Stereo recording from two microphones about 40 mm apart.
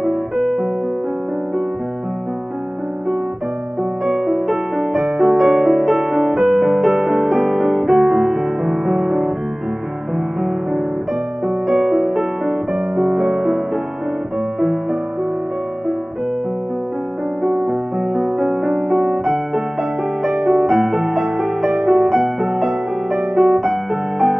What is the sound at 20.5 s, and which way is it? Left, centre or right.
Music, centre.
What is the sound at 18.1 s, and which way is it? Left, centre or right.
Music, centre.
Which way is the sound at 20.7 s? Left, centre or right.
Centre.